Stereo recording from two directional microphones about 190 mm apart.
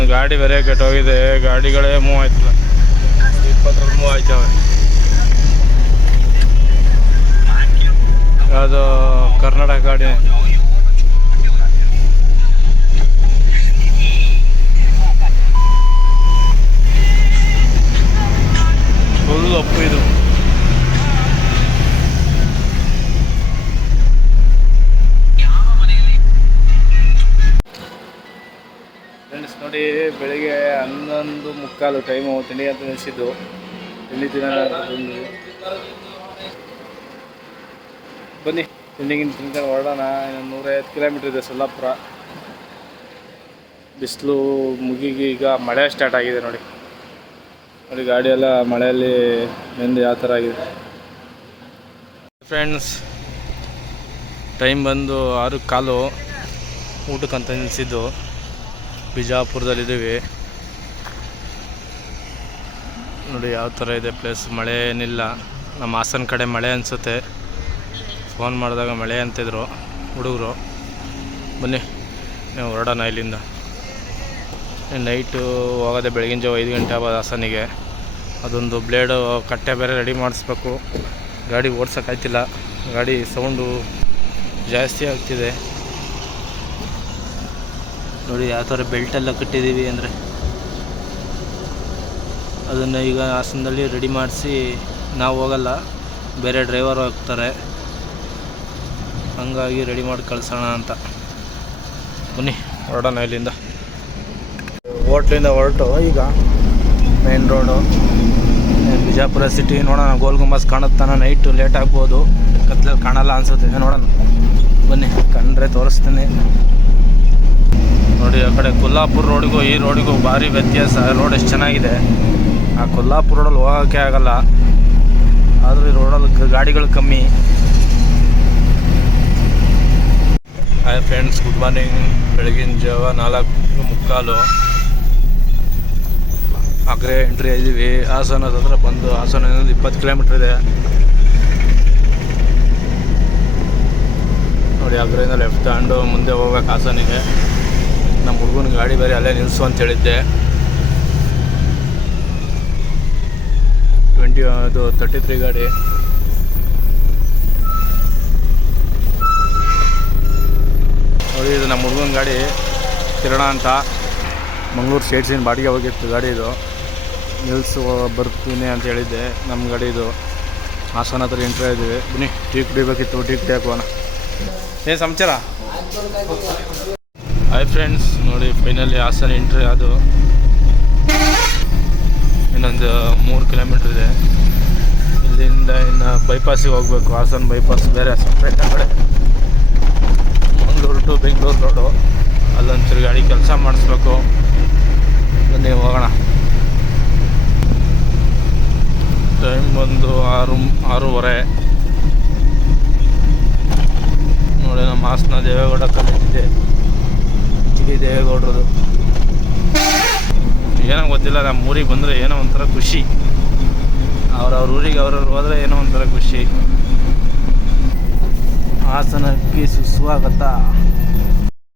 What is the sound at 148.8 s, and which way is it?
Speech, 5° left (ahead or behind).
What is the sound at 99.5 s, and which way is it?
Speech, 5° right (ahead or behind).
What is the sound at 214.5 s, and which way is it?
Speech, 5° left (ahead or behind).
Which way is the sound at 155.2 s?
25° left (ahead or behind).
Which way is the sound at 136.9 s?
5° left (ahead or behind).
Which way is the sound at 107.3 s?
15° left (ahead or behind).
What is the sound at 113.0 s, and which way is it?
Speech, 10° left (ahead or behind).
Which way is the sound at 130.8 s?
Centre (ahead or behind).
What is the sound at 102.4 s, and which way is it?
Speech, centre (ahead or behind).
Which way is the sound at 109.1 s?
10° left (ahead or behind).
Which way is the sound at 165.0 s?
20° left (ahead or behind).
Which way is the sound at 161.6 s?
5° right (ahead or behind).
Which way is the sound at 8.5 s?
Centre (ahead or behind).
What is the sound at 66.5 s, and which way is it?
Speech, 5° left (ahead or behind).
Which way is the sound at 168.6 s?
Centre (ahead or behind).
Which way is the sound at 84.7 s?
Centre (ahead or behind).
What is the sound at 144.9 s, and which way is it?
Speech, 25° left (ahead or behind).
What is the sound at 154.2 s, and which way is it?
Speech, 15° left (ahead or behind).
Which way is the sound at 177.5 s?
Centre (ahead or behind).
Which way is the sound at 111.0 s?
10° left (ahead or behind).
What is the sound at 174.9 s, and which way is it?
Speech, 5° left (ahead or behind).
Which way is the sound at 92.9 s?
5° right (ahead or behind).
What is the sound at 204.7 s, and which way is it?
Speech, centre (ahead or behind).